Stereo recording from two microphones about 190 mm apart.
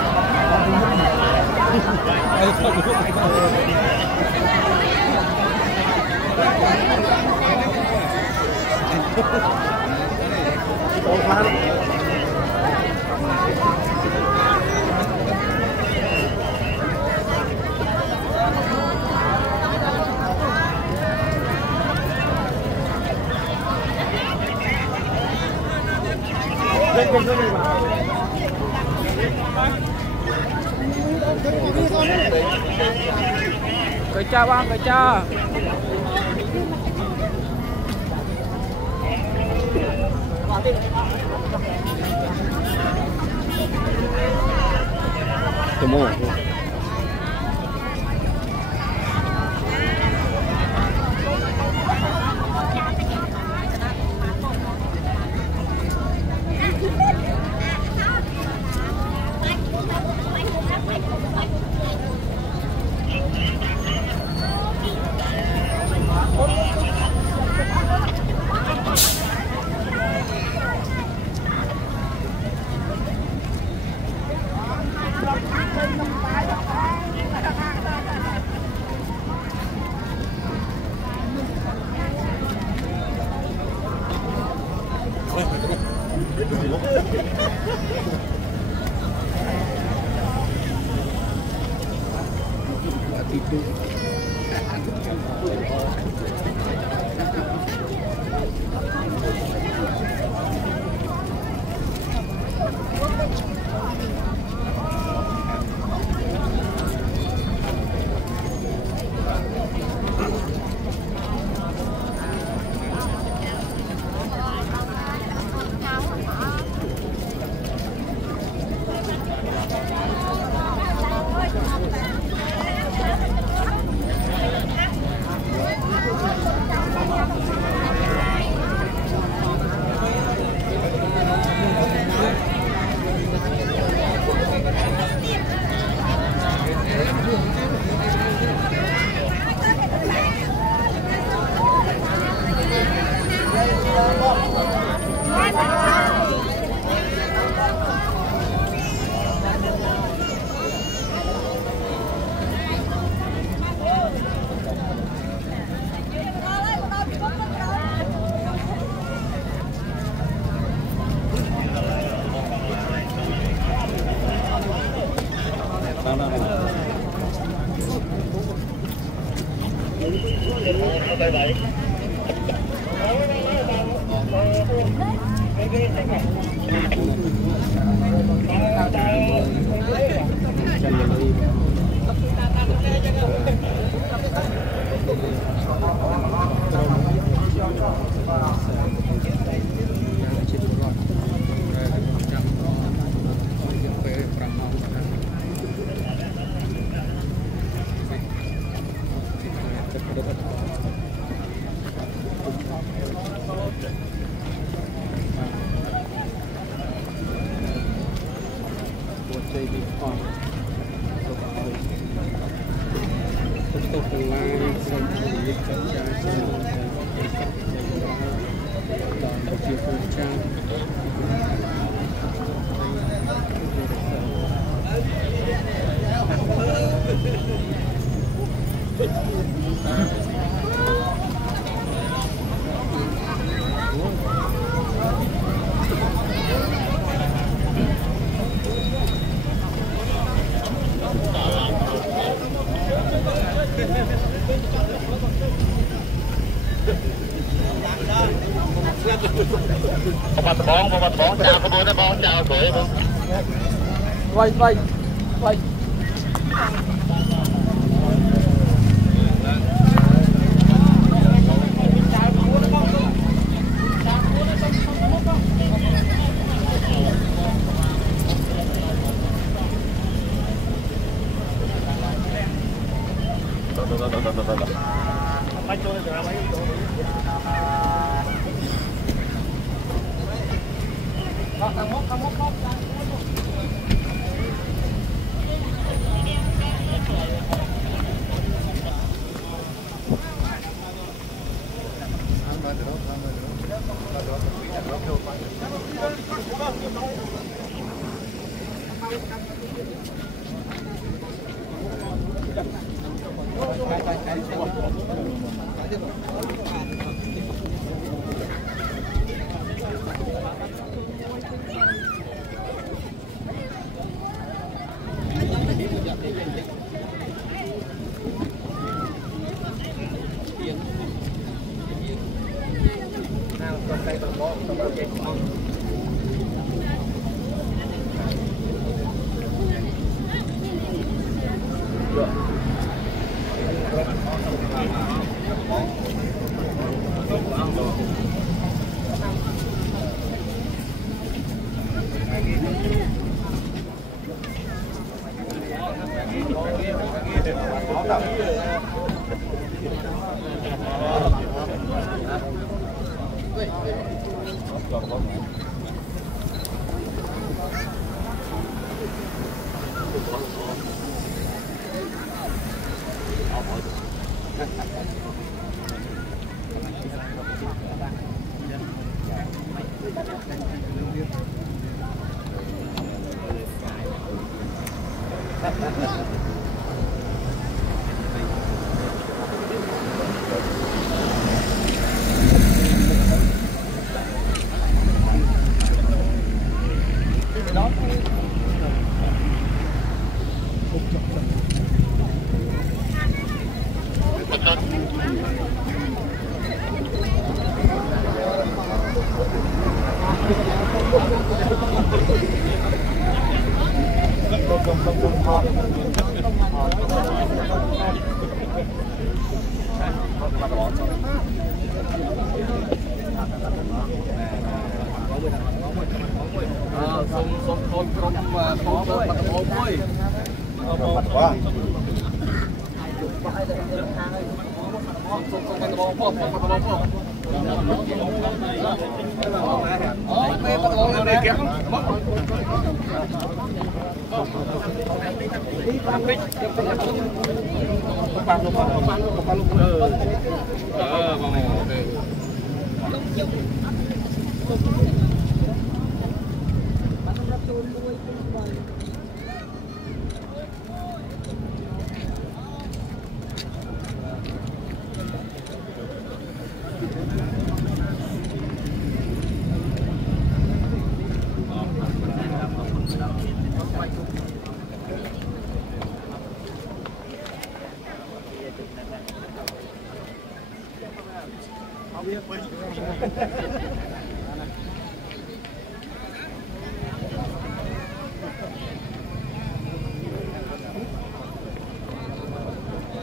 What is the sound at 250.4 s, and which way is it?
Vehicle, 10° left (ahead or behind).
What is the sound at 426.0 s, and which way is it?
Speech, 15° right (ahead or behind).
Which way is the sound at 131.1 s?
60° right (ahead or behind).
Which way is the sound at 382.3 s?
60° left (ahead or behind).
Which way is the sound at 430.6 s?
20° right (ahead or behind).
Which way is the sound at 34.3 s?
10° right (ahead or behind).